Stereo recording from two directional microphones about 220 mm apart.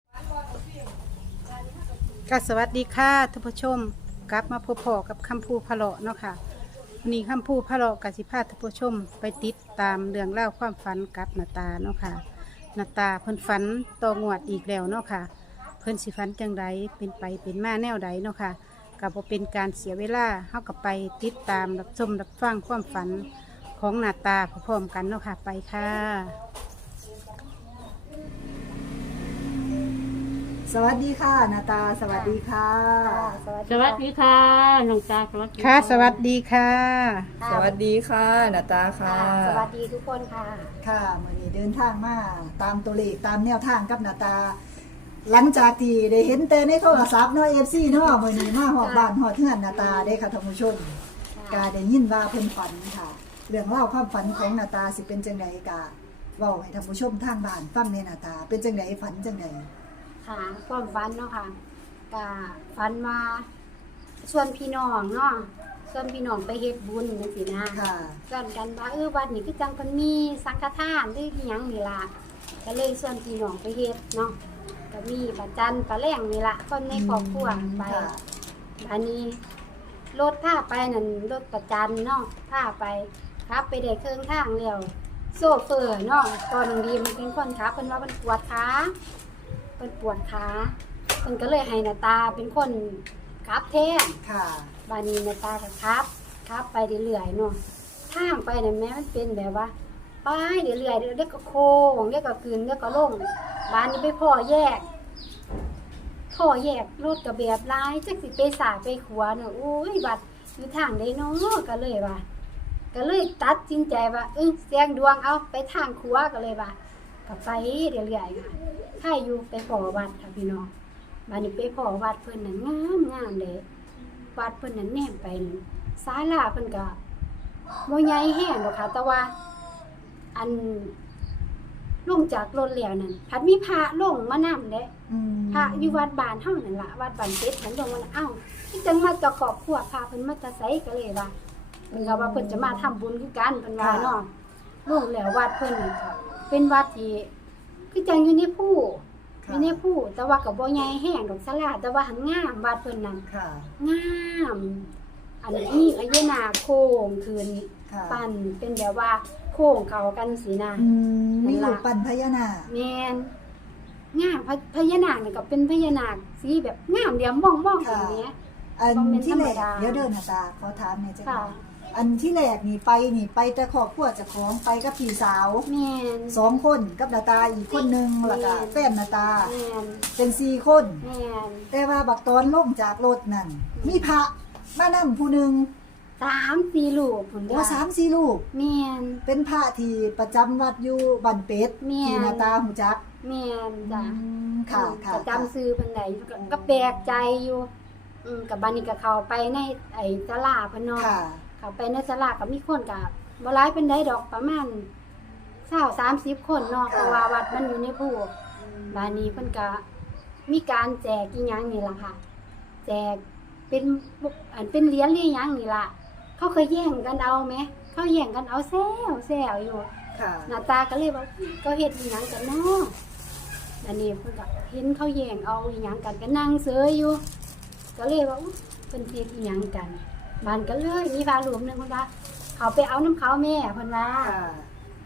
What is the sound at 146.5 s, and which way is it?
A woman's voice, 5° left (ahead or behind).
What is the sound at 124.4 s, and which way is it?
A woman's voice, 5° left (ahead or behind).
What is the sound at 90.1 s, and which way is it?
A woman's voice, centre (ahead or behind).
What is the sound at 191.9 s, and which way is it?
A woman's voice, 5° left (ahead or behind).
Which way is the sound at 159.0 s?
Centre (ahead or behind).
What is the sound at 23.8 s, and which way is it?
Speech, 5° left (ahead or behind).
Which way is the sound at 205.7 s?
5° left (ahead or behind).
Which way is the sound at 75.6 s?
Centre (ahead or behind).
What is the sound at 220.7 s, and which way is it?
A woman's voice, 5° left (ahead or behind).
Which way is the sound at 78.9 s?
Centre (ahead or behind).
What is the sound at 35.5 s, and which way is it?
Speech, 5° left (ahead or behind).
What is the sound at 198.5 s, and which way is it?
A woman's voice, 5° left (ahead or behind).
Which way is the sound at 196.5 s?
5° left (ahead or behind).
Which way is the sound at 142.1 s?
5° left (ahead or behind).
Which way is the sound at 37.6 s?
45° right (ahead or behind).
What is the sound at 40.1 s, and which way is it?
Speech, centre (ahead or behind).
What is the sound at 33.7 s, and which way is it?
A woman's voice, 40° left (ahead or behind).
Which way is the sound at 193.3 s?
5° left (ahead or behind).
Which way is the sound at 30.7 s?
50° left (ahead or behind).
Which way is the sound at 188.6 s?
5° left (ahead or behind).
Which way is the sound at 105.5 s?
35° left (ahead or behind).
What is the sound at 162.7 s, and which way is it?
A woman's voice, 5° left (ahead or behind).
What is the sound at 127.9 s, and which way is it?
A woman's voice, 5° left (ahead or behind).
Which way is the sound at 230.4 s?
5° left (ahead or behind).